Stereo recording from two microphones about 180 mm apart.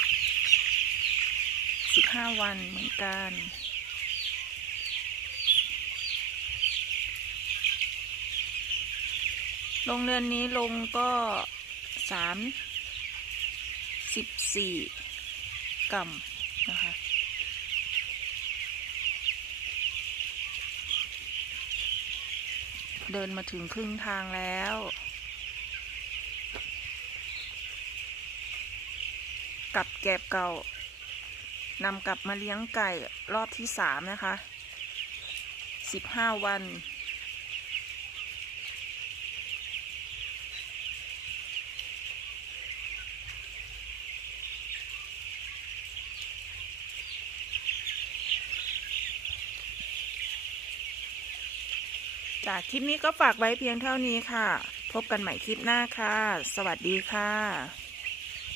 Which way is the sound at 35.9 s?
20° left (ahead or behind).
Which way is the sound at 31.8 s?
10° left (ahead or behind).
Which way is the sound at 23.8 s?
5° left (ahead or behind).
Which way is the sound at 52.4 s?
Centre (ahead or behind).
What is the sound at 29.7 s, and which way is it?
Speech, 10° left (ahead or behind).